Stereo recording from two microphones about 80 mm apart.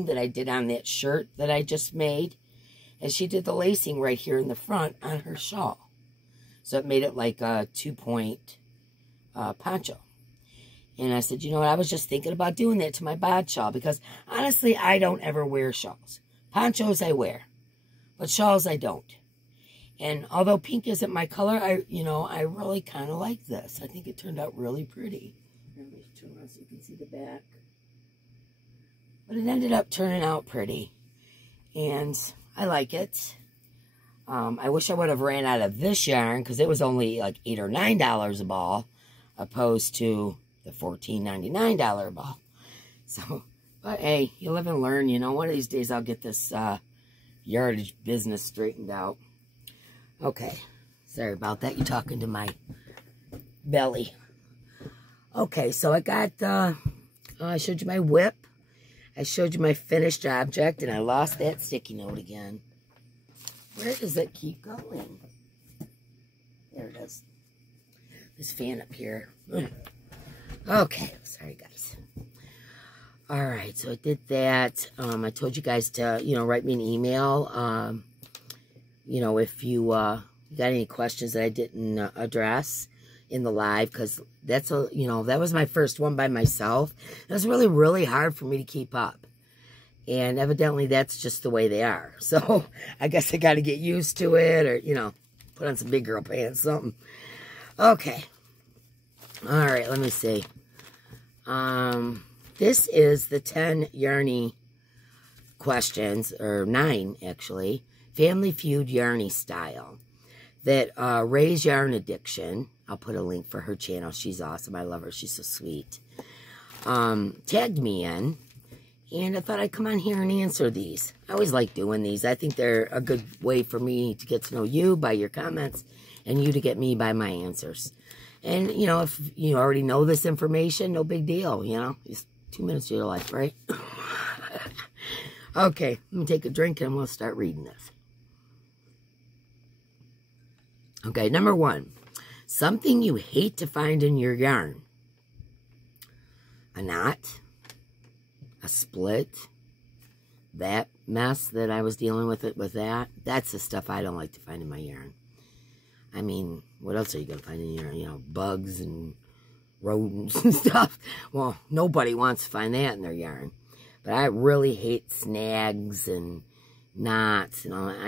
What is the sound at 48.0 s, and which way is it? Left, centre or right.
Speech, right.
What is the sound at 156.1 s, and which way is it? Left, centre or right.
Speech, centre.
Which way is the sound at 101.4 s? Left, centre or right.
Centre.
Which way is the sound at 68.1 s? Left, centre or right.
Centre.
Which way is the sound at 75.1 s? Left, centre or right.
Centre.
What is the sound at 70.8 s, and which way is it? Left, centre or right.
Speech, left.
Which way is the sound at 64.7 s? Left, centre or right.
Left.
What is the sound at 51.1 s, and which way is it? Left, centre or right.
Speech, centre.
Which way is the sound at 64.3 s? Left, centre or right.
Centre.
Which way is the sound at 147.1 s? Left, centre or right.
Centre.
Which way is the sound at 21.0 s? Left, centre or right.
Centre.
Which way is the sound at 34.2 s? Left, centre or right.
Right.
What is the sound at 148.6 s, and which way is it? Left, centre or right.
Speech, centre.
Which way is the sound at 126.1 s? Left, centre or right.
Centre.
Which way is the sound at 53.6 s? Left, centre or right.
Centre.